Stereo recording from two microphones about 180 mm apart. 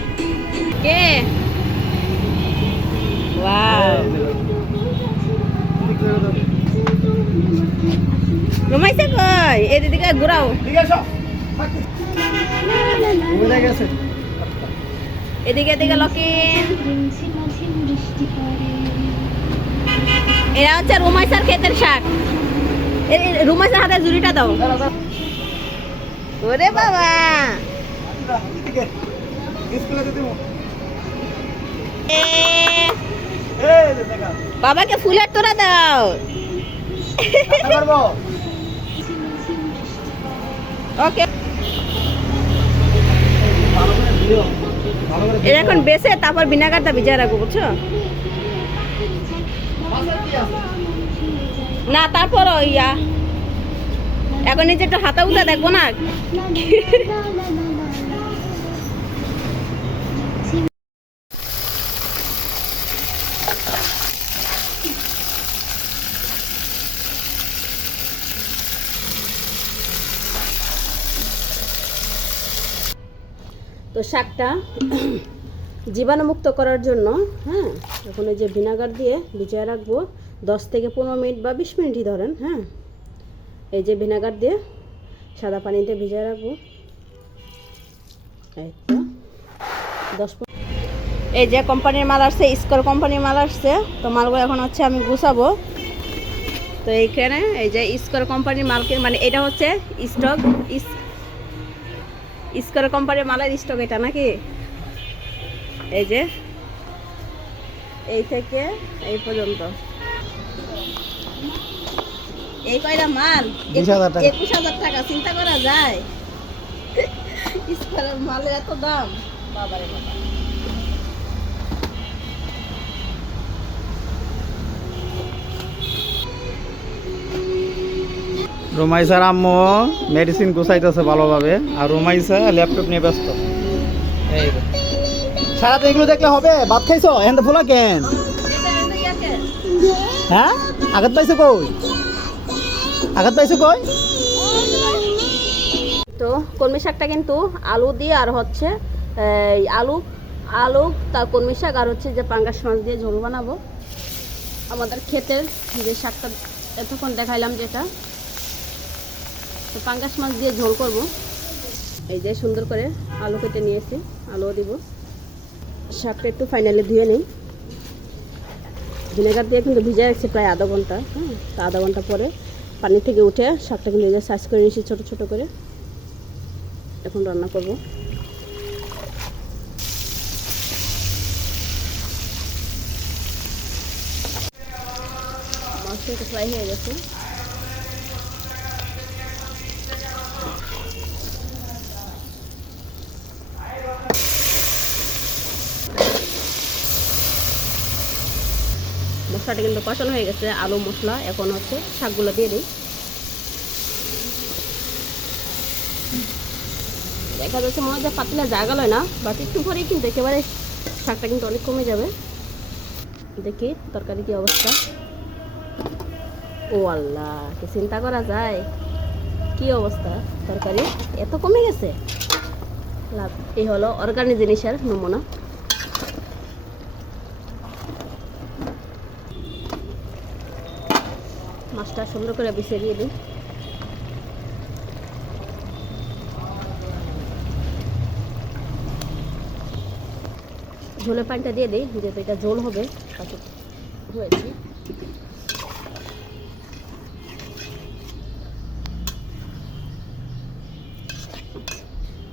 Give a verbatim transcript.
কে wow রমাইছে কই এই দিকে ঘোরাও এদিকে এদিকে লকিন এরা হচ্ছে রুমাইসার ক্ষেতের শাক রুমাইসার হাতে জুড়িটা দাও ওরে বাবা বাবাকে ফুলের তোরা দাও ওকে এটা এখন বেসে তারপর বিনাগারটা ভিজা রাখবো বুঝছো না তারপর ইয়া এখন এই যে একটু হাতা উঠা দেখবো না তো শাকটা জীবাণুমুক্ত করার জন্য হ্যাঁ এখন এই যে ভিনেগার দিয়ে ভিজিয়ে রাখবো দশ থেকে পনেরো মিনিট বা বিশ মিনিটই ধরেন হ্যাঁ এই যে ভিনেগার দিয়ে সাদা পানিতে ভিজিয়ে রাখবো এই তো দশ এই যে কোম্পানির মাল আসছে স্কোর কোম্পানির মাল আসছে তো মালগুলো এখন হচ্ছে আমি গুছাবো তো এইখানে এই যে স্কোর কোম্পানির মালকে মানে এটা হচ্ছে স্টক স্কোর কোম্পানির মালের স্টক এটা নাকি এই যে এই থেকে এই পর্যন্ত এই কয়টা মাল একুশ হাজার টাকা চিন্তা করা যায় স্কোরের মালের এত দাম বাবারে বাবা রোমাইসার আম্মু মেডিসিন গুছাইতেছে ভালোভাবে আর রোমাইসা ল্যাপটপ নিয়ে ব্যস্ত এই সারাদিন এগুলো দেখলে হবে ভাত খাইছো এখন তো ফুলা কেন হ্যাঁ আঘাত পাইছো কই আঘাত পাইছো কই তো কলমি শাকটা কিন্তু আলু দিয়ে আর হচ্ছে আলু আলু তার কলমি শাক আর হচ্ছে যে পাঙ্গাস মাছ দিয়ে ঝোল বানাবো আমাদের ক্ষেতের যে শাকটা এতক্ষণ দেখাইলাম যেটা তো পাঙ্গাস মাছ দিয়ে ঝোল করব এই যে সুন্দর করে আলু কেটে নিয়েছি আলুও দিব শাকটা একটু ফাইনালি ধুয়ে নিই ভিনেগার দিয়ে কিন্তু ভিজে রাখছি প্রায় আধা ঘন্টা হ্যাঁ তো আধা ঘন্টা পরে পানি থেকে উঠে শাকটা কিন্তু এই যে সাইজ করে নিয়েছি ছোটো ছোটো করে এখন রান্না করব মাছটা একটু ফ্রাই হয়ে গেছে মশলাটা কিন্তু কষানো হয়ে গেছে আলু মশলা এখন হচ্ছে শাকগুলো দিয়ে দিই দেখা যাচ্ছে মনে হয় যে পাতলা জায়গা লয় না বাট একটু পরেই কিন্তু একেবারে শাকটা কিন্তু অনেক কমে যাবে দেখি তরকারি কি অবস্থা ও আল্লাহ কি চিন্তা করা যায় কি অবস্থা তরকারি এত কমে গেছে লাভ এই হলো অর্গানিক জিনিসের নমুনা মাছটা সুন্দর করে বিছিয়ে দিয়ে দিই ঝোলের পানিটা দিয়ে দিই যেহেতু এটা ঝোল হবে হয়েছে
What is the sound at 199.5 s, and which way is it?
Speech, centre (ahead or behind).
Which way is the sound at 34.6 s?
5° left (ahead or behind).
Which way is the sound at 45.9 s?
15° left (ahead or behind).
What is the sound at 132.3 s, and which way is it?
Speech, 10° left (ahead or behind).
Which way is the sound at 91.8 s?
5° left (ahead or behind).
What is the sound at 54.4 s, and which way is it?
A woman's voice, 10° left (ahead or behind).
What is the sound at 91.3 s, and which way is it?
Speech, 5° left (ahead or behind).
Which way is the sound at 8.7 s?
Centre (ahead or behind).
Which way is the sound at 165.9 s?
25° right (ahead or behind).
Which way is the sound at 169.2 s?
20° right (ahead or behind).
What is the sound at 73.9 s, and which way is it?
A woman's voice, 10° right (ahead or behind).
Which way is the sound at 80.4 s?
15° right (ahead or behind).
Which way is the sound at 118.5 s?
25° left (ahead or behind).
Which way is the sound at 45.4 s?
10° left (ahead or behind).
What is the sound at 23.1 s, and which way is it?
A woman's voice, 15° left (ahead or behind).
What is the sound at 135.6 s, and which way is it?
Speech, 10° left (ahead or behind).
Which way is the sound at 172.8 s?
25° right (ahead or behind).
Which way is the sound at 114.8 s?
60° left (ahead or behind).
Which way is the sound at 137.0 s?
30° left (ahead or behind).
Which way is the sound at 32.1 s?
5° left (ahead or behind).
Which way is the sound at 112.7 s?
60° left (ahead or behind).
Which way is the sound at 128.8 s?
5° left (ahead or behind).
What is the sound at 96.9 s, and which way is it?
A woman's voice, centre (ahead or behind).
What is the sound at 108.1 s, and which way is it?
Speech, 20° left (ahead or behind).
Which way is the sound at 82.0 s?
15° right (ahead or behind).